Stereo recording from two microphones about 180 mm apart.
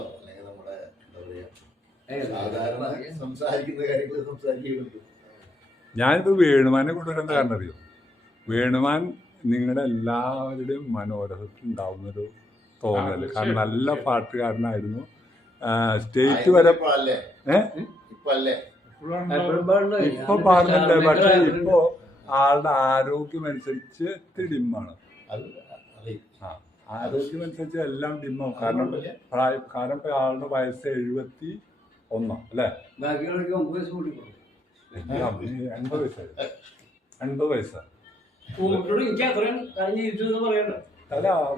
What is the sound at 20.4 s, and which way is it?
Speech, 5° left (ahead or behind).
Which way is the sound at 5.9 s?
5° left (ahead or behind).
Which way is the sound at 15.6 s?
20° left (ahead or behind).